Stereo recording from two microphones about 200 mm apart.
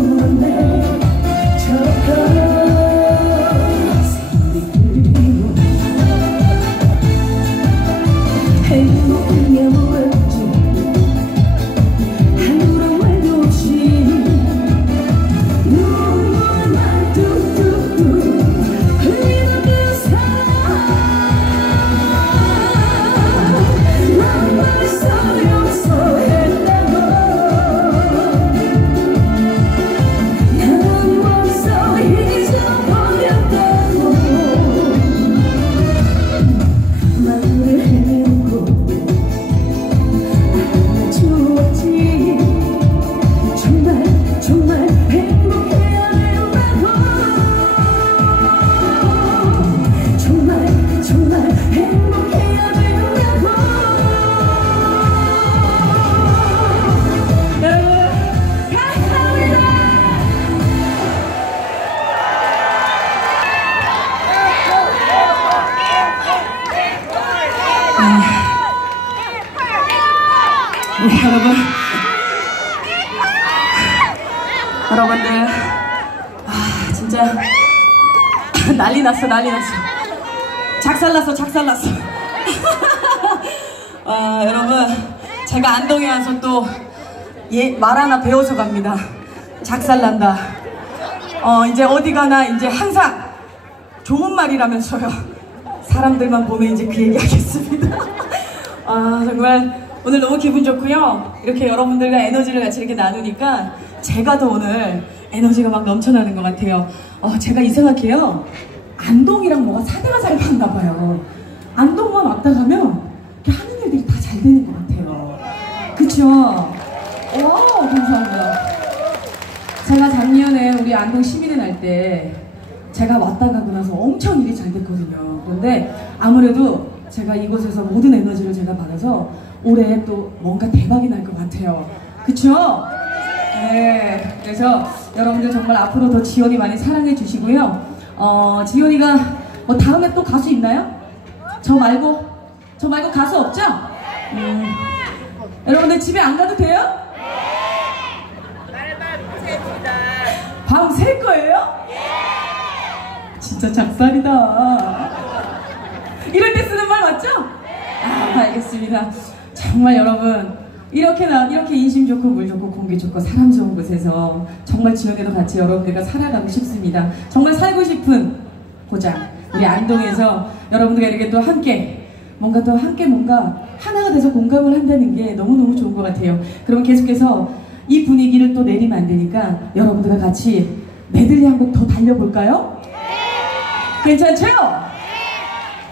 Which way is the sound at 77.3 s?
40° left (ahead or behind).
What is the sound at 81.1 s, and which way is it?
A man's voice, centre (ahead or behind).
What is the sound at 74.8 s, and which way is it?
Speech, centre (ahead or behind).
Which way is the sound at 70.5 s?
Centre (ahead or behind).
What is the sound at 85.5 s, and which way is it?
A man's voice, centre (ahead or behind).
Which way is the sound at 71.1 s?
Centre (ahead or behind).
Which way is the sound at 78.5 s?
55° right (ahead or behind).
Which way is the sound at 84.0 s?
30° left (ahead or behind).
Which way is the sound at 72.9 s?
10° right (ahead or behind).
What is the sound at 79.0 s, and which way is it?
A man's voice, centre (ahead or behind).